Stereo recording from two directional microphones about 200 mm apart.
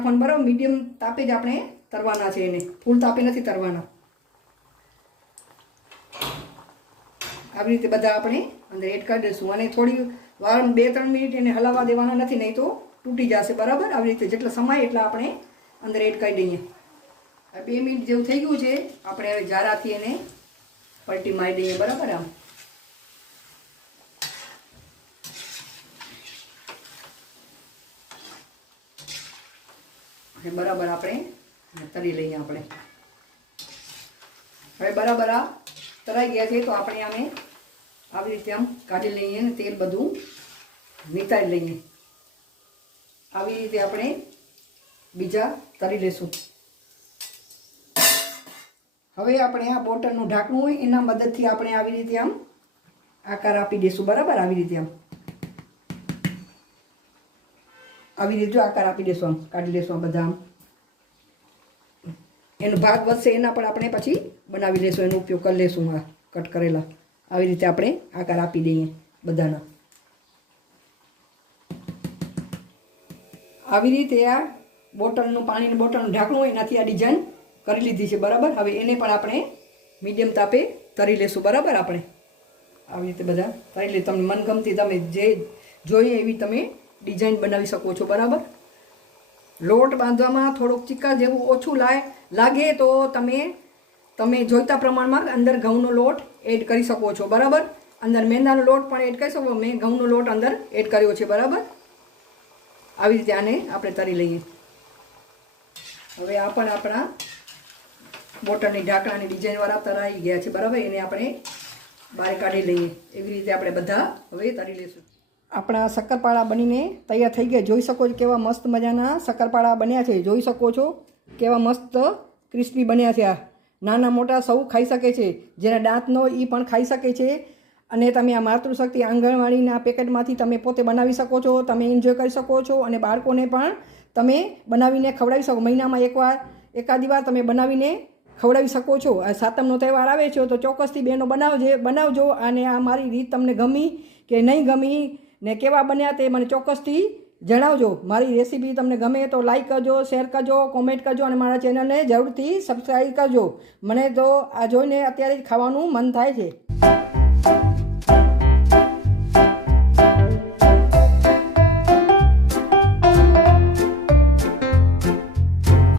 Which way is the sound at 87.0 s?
55° left (ahead or behind).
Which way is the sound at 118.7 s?
35° right (ahead or behind).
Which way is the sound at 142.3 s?
30° right (ahead or behind).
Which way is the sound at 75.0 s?
40° left (ahead or behind).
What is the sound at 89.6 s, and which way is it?
Speech, 55° left (ahead or behind).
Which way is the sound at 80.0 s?
55° left (ahead or behind).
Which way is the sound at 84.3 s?
40° left (ahead or behind).